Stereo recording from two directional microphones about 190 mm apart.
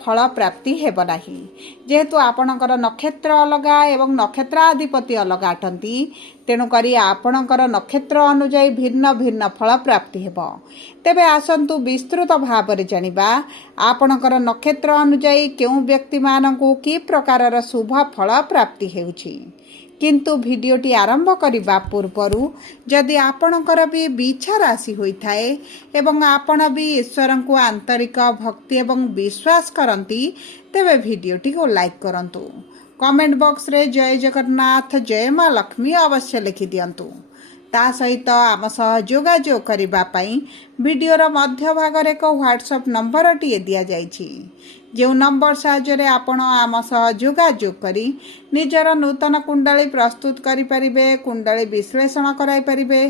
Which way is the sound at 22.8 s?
40° left (ahead or behind).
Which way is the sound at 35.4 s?
40° left (ahead or behind).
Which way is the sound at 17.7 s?
25° left (ahead or behind).